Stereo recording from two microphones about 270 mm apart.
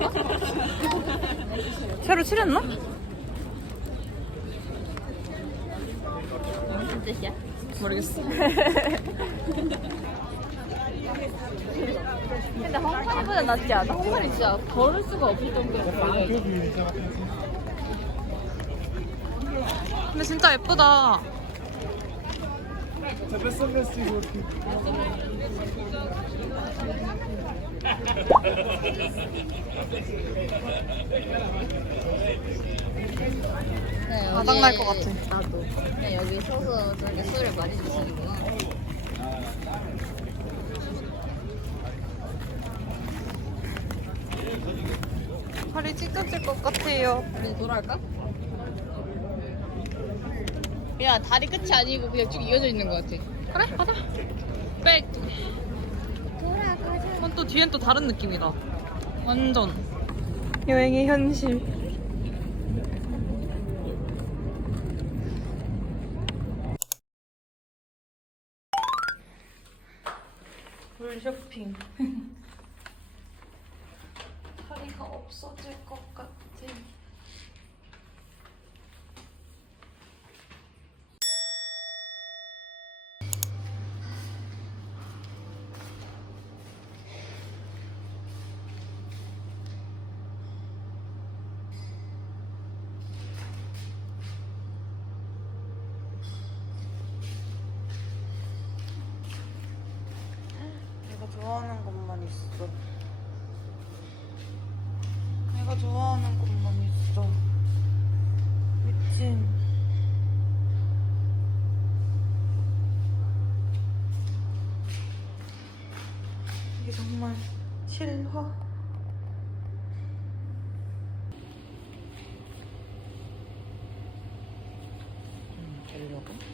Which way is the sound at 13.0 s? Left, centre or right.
Centre.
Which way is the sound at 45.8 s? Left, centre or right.
Centre.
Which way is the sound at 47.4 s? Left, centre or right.
Centre.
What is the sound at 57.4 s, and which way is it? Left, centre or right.
Speech, centre.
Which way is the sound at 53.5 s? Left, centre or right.
Centre.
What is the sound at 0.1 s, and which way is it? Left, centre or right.
Chatter, left.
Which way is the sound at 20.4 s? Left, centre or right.
Centre.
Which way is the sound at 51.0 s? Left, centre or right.
Centre.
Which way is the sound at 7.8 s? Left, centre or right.
Centre.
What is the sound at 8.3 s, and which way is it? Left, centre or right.
Speech, centre.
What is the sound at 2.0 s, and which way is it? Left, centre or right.
Speech, centre.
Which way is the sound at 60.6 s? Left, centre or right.
Centre.